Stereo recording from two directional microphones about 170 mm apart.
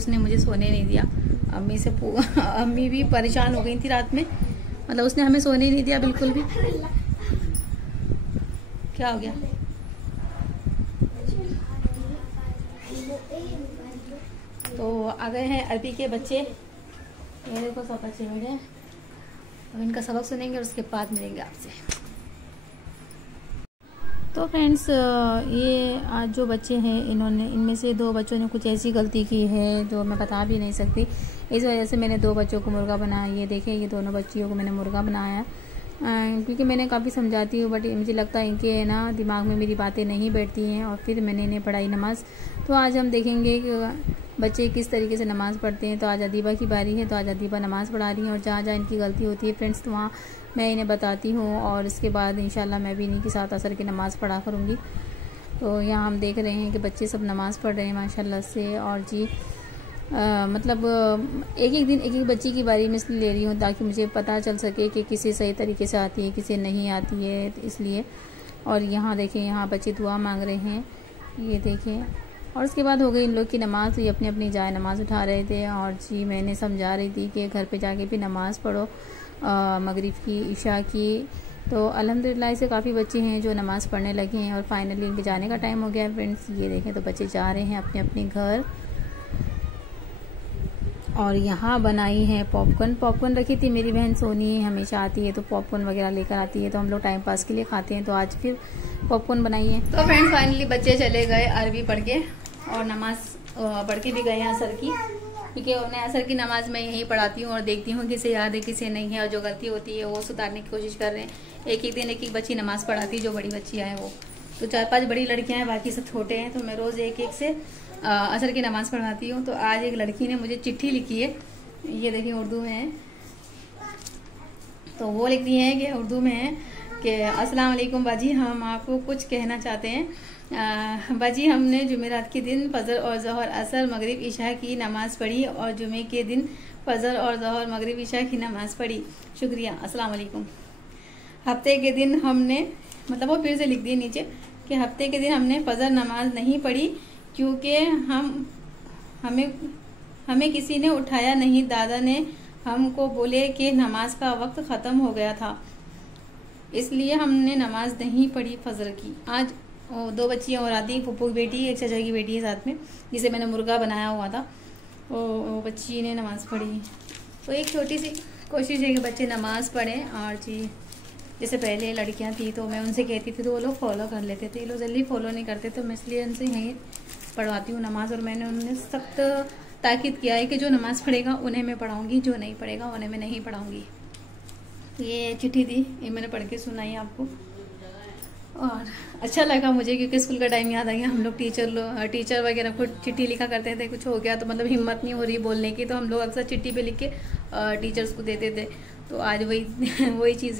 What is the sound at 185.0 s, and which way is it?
A woman's voice, centre (ahead or behind).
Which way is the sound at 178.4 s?
10° right (ahead or behind).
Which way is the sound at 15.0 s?
Centre (ahead or behind).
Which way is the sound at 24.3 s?
15° left (ahead or behind).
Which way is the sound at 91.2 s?
15° left (ahead or behind).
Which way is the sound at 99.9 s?
5° right (ahead or behind).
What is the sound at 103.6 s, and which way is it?
A woman's voice, 5° right (ahead or behind).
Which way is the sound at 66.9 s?
20° left (ahead or behind).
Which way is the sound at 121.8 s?
15° left (ahead or behind).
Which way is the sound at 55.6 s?
20° left (ahead or behind).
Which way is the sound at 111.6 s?
5° right (ahead or behind).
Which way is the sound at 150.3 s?
10° right (ahead or behind).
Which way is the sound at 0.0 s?
5° right (ahead or behind).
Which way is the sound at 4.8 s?
20° right (ahead or behind).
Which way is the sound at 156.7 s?
5° right (ahead or behind).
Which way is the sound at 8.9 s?
Centre (ahead or behind).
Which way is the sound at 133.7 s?
5° right (ahead or behind).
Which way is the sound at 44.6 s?
20° left (ahead or behind).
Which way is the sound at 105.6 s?
15° right (ahead or behind).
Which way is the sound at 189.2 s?
5° right (ahead or behind).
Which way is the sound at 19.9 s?
5° right (ahead or behind).